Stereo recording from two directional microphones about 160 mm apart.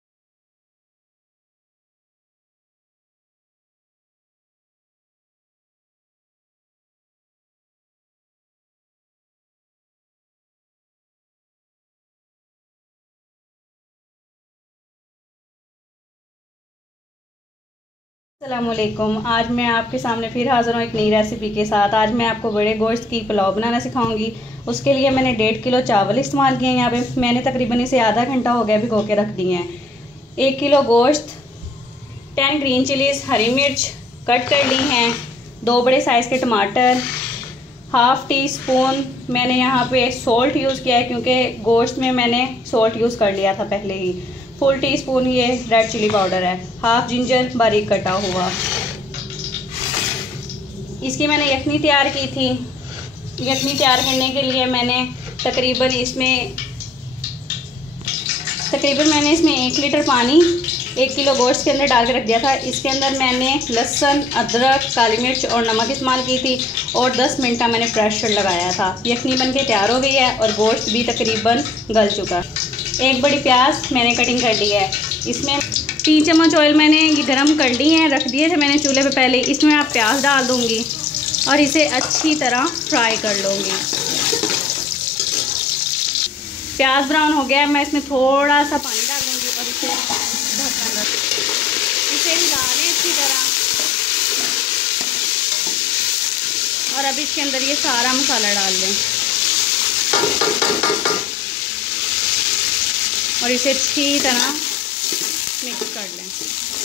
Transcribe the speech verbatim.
अस्सलामुअलैकुम। आज मैं आपके सामने फिर हाज़िर हूँ एक नई रेसिपी के साथ। आज मैं आपको बड़े गोश्त की पुलाव बनाना सिखाऊंगी। उसके लिए मैंने डेढ़ किलो चावल इस्तेमाल किए हैं। यहाँ पे मैंने तकरीबन इसे आधा घंटा हो गया भिगो के रख दिए हैं। एक किलो गोश्त, टेन ग्रीन चिलीज़ हरी मिर्च कट कर ली हैं, दो बड़े साइज़ के टमाटर, हाफ़ टी स्पून मैंने यहाँ पे सॉल्ट यूज़ किया है क्योंकि गोश्त में मैंने सॉल्ट यूज़ कर लिया था पहले ही। फुल टी स्पून ये रेड चिली पाउडर है, हाफ जिंजर बारीक कटा हुआ। इसकी मैंने यखनी तैयार की थी। यखनी तैयार करने के लिए मैंने तकरीबन इसमें तकरीबन मैंने इसमें एक लीटर पानी एक किलो गोश्त के अंदर डाल के रख दिया था। इसके अंदर मैंने लहसुन, अदरक, काली मिर्च और नमक इस्तेमाल की थी और दस मिनट का मैंने प्रेशर लगाया था। यखनी बन के तैयार हो गई है और गोश्त भी तकरीबन गल चुका। एक बड़ी प्याज मैंने कटिंग कर ली है। इसमें तीन चम्मच ऑयल मैंने ये गरम कर ली है, रख दिए थे मैंने चूल्हे पे पहले। इसमें आप प्याज डाल दूँगी और इसे अच्छी तरह फ्राई कर लूँगी। प्याज ब्राउन हो गया है, मैं इसमें थोड़ा सा पानी डाल दूँगी और इसे ढक्कन रख इसे हिला लें अच्छी तरह। और अब इसके अंदर ये सारा मसाला डाल दें और इसे अच्छी तरह मिक्स कर लें।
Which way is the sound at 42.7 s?
10° left (ahead or behind).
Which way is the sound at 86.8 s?
5° left (ahead or behind).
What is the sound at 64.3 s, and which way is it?
Speech, 5° left (ahead or behind).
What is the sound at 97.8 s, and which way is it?
Speech, 10° left (ahead or behind).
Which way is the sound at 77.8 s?
5° right (ahead or behind).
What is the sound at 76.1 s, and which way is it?
Speech, 5° left (ahead or behind).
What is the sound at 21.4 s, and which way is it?
A woman's voice, 10° left (ahead or behind).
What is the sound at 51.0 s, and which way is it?
A woman's voice, 10° left (ahead or behind).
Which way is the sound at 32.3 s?
15° left (ahead or behind).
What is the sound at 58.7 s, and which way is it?
A woman's voice, 5° left (ahead or behind).